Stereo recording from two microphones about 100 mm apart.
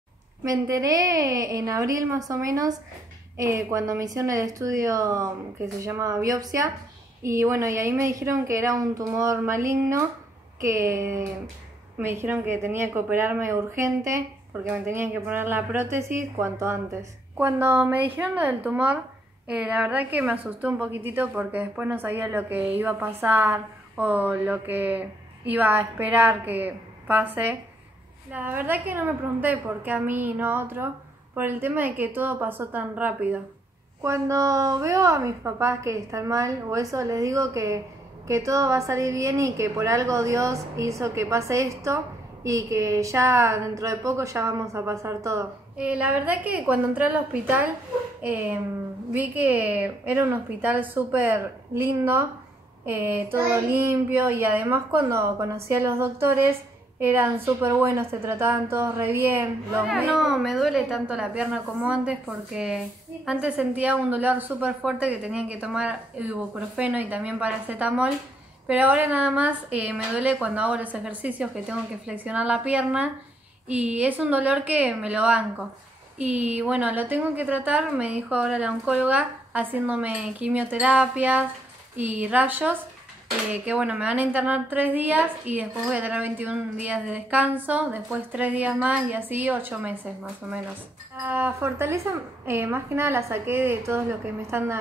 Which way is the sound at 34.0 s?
30° right (ahead or behind).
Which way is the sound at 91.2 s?
20° right (ahead or behind).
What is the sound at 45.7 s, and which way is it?
A woman's voice, 10° right (ahead or behind).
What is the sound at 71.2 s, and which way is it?
A woman's voice, 10° right (ahead or behind).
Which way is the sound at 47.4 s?
15° right (ahead or behind).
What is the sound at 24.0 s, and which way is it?
A woman's voice, 20° right (ahead or behind).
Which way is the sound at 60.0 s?
Centre (ahead or behind).